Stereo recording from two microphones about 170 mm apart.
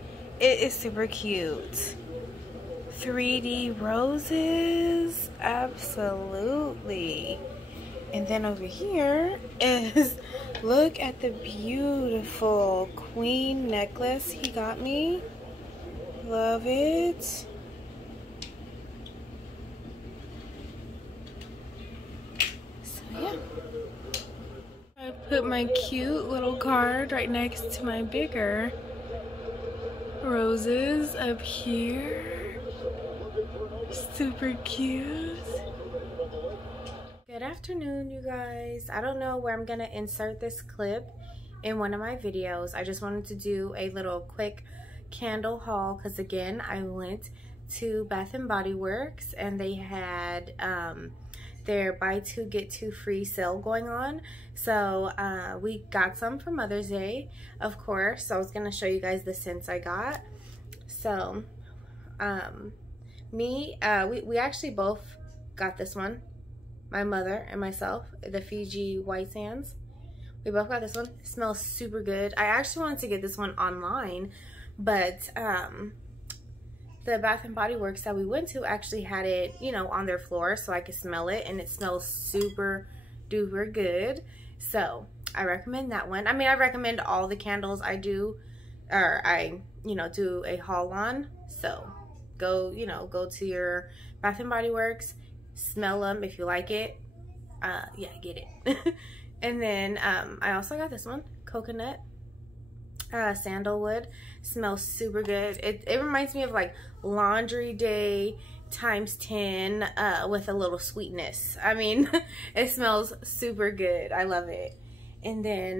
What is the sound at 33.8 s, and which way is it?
Speech, 5° left (ahead or behind).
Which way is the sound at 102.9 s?
5° right (ahead or behind).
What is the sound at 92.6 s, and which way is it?
Speech, 10° right (ahead or behind).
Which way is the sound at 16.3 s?
Centre (ahead or behind).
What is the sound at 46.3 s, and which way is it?
A woman's voice, 5° right (ahead or behind).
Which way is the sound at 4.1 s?
5° right (ahead or behind).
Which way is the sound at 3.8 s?
10° left (ahead or behind).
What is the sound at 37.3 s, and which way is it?
A woman's voice, 5° right (ahead or behind).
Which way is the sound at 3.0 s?
5° right (ahead or behind).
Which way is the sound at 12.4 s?
25° left (ahead or behind).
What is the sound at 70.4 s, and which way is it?
A woman's voice, 5° right (ahead or behind).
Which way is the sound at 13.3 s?
5° left (ahead or behind).